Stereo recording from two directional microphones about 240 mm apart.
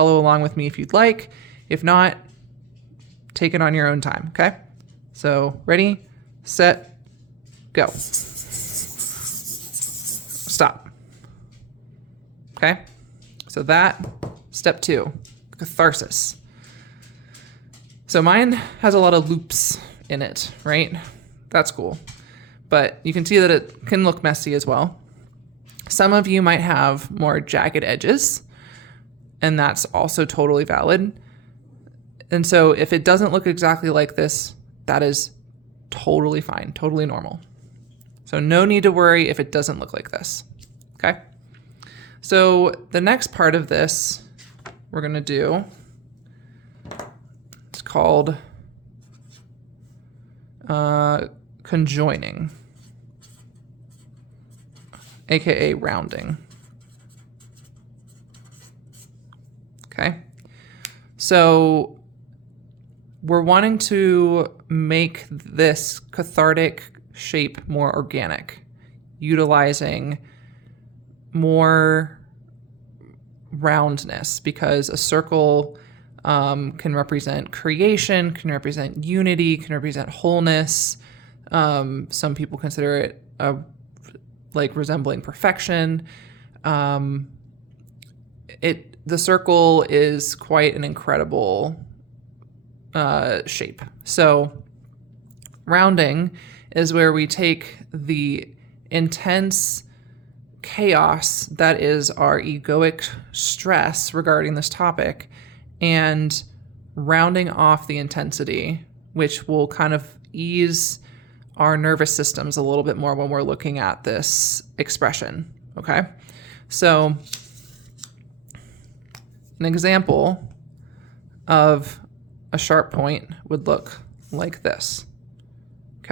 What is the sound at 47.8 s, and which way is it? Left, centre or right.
Speech, right.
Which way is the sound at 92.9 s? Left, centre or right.
Right.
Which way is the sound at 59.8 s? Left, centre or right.
Right.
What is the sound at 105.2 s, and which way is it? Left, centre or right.
Speech, right.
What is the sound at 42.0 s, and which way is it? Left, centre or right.
Speech, right.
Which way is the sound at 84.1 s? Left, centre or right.
Right.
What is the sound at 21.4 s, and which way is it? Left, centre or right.
Speech, right.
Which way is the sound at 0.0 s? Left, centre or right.
Right.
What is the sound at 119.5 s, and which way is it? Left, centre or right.
Speech, right.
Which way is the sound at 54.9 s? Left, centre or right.
Right.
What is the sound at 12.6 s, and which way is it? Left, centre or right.
Speech, right.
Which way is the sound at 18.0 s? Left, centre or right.
Right.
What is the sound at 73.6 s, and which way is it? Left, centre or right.
Speech, right.